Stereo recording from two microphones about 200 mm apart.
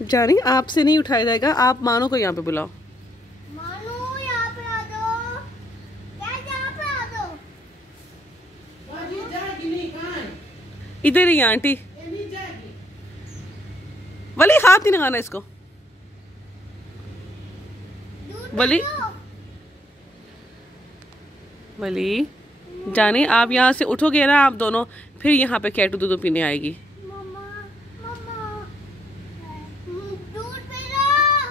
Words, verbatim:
जानी आपसे नहीं उठाया जाएगा, आप मानो को यहाँ पे बुलाओ। मानो यहाँ पे आ दो, क्या यहाँ पे आ दो। इधर ही आंटी वली, हाथ नहीं लगाना इसको वली। वली जाने आप यहाँ से उठोगे ना आप दोनों, फिर यहाँ पे कैटू दूध पीने आएगी।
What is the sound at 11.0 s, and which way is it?
Speech, 10° left (ahead or behind).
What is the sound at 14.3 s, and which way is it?
Speech, 10° left (ahead or behind).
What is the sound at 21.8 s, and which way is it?
Speech, centre (ahead or behind).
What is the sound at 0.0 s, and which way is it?
A woman's voice, 20° left (ahead or behind).